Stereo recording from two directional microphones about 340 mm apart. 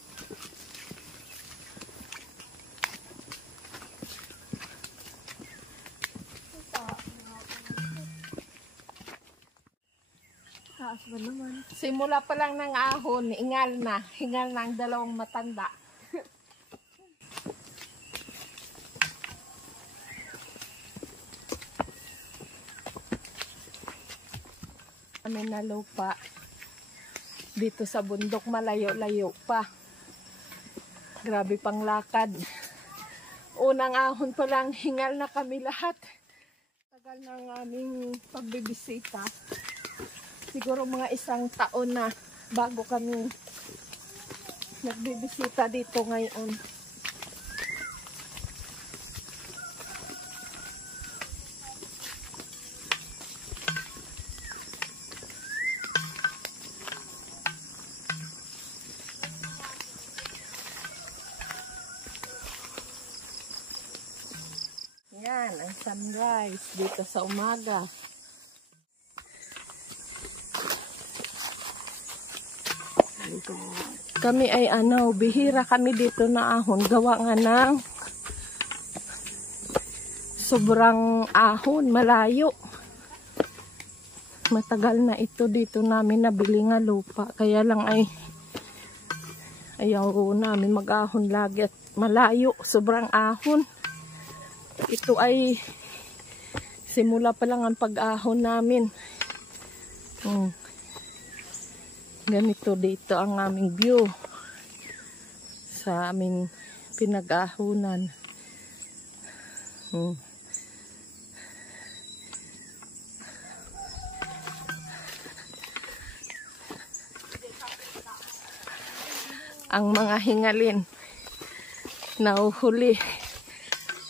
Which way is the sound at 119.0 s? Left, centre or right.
Centre.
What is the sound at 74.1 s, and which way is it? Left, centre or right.
Speech, centre.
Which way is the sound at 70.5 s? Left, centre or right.
Centre.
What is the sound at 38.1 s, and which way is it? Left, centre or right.
Speech, centre.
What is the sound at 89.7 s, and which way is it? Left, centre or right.
Speech, centre.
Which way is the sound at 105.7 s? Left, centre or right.
Centre.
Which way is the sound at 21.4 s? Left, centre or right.
Centre.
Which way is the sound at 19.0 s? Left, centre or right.
Centre.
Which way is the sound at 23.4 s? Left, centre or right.
Centre.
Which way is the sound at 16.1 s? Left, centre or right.
Centre.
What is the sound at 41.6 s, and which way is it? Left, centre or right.
Speech, centre.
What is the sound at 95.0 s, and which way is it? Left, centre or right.
Speech, centre.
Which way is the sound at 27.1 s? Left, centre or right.
Centre.